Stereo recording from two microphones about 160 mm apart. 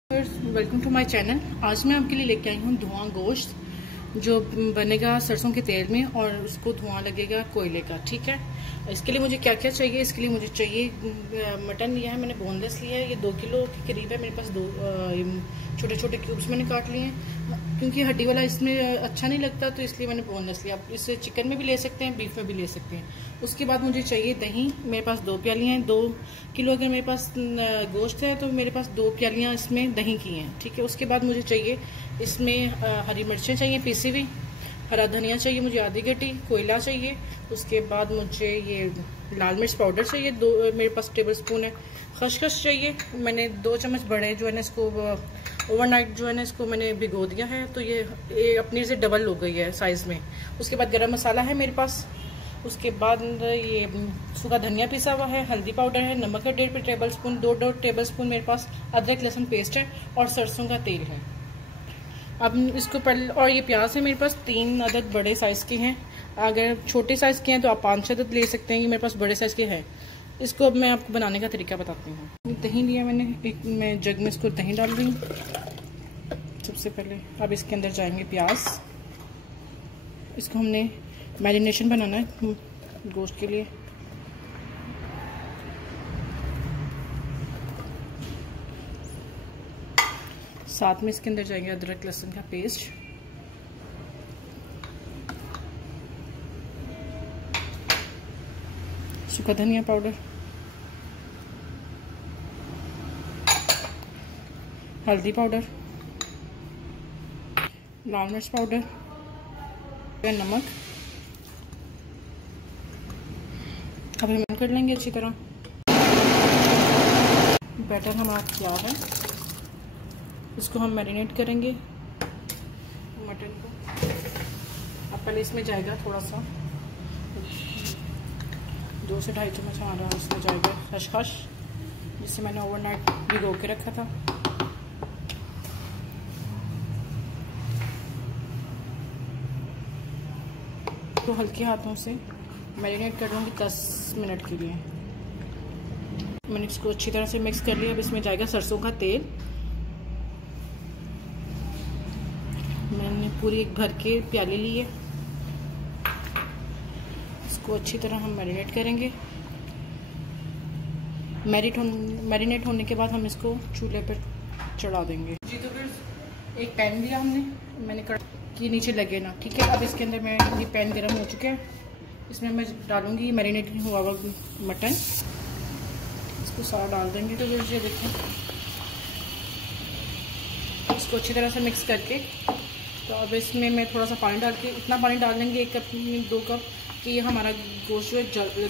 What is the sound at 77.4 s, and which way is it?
A woman's voice, 70° left (ahead or behind).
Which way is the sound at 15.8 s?
55° left (ahead or behind).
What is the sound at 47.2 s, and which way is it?
Speech, 25° left (ahead or behind).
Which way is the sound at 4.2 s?
75° left (ahead or behind).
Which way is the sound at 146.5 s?
50° left (ahead or behind).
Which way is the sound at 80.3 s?
60° left (ahead or behind).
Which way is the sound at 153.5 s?
50° left (ahead or behind).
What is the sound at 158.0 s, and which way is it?
A woman's voice, 55° left (ahead or behind).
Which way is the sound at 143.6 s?
50° left (ahead or behind).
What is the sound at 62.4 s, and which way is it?
A woman's voice, 30° left (ahead or behind).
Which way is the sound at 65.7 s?
25° left (ahead or behind).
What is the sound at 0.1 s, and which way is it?
Speech, 80° left.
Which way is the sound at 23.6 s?
75° left (ahead or behind).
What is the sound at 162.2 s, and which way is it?
A woman's voice, 60° left (ahead or behind).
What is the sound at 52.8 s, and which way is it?
A woman's voice, 40° left (ahead or behind).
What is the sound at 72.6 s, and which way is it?
A woman's voice, 75° left (ahead or behind).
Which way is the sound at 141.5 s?
55° left (ahead or behind).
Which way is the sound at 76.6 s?
65° left (ahead or behind).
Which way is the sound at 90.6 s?
65° left (ahead or behind).